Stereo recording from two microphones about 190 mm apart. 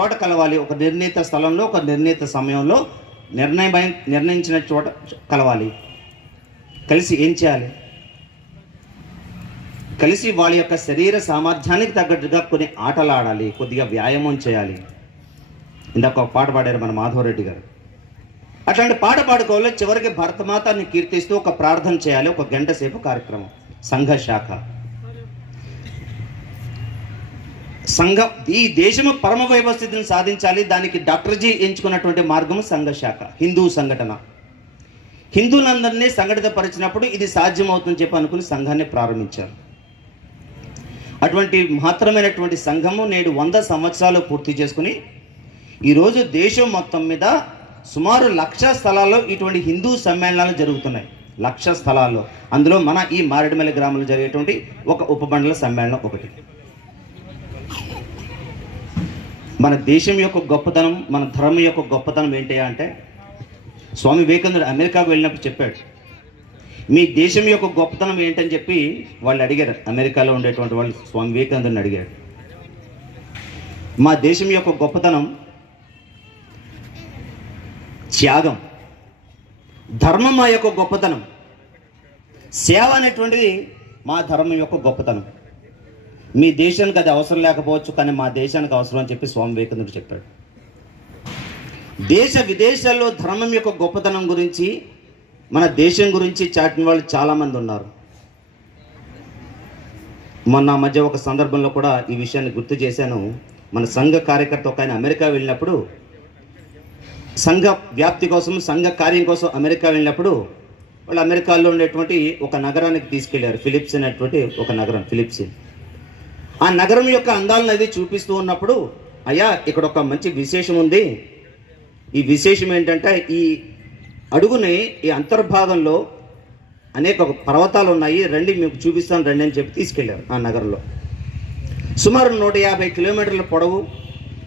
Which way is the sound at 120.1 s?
15° left (ahead or behind).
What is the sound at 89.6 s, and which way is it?
Speech, 35° left (ahead or behind).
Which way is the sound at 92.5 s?
5° right (ahead or behind).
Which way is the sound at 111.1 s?
Centre (ahead or behind).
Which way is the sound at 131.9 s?
15° left (ahead or behind).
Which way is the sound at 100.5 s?
5° right (ahead or behind).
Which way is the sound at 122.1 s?
15° left (ahead or behind).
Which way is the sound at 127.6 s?
15° left (ahead or behind).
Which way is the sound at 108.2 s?
5° right (ahead or behind).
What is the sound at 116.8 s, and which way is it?
A man's voice, 15° left (ahead or behind).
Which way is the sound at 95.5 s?
5° right (ahead or behind).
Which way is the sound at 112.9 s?
15° left (ahead or behind).